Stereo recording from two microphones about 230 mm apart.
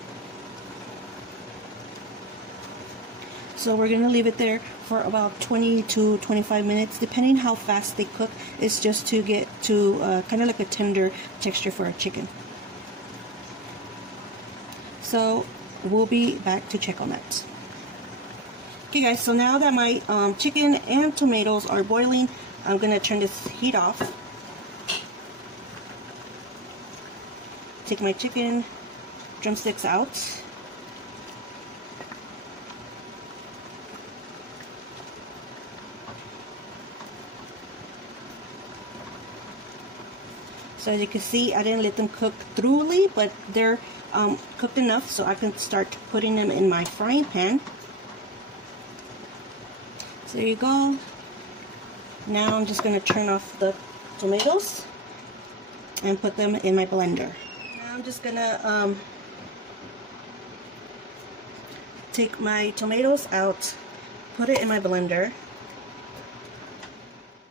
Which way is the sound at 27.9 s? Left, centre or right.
Right.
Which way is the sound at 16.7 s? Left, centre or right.
Right.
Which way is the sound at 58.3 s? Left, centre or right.
Right.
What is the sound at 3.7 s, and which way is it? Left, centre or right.
Speech, right.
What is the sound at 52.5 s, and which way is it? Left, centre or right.
Speech, right.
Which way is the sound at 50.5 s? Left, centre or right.
Right.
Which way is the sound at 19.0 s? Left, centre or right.
Right.